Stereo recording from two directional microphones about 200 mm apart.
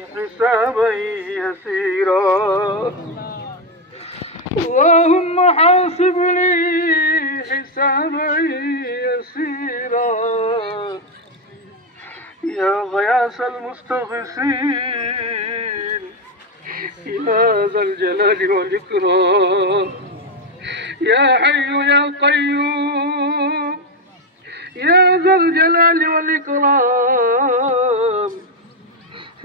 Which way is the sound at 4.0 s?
30° left (ahead or behind).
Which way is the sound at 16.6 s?
45° right (ahead or behind).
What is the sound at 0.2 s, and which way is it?
A man's voice, 5° right (ahead or behind).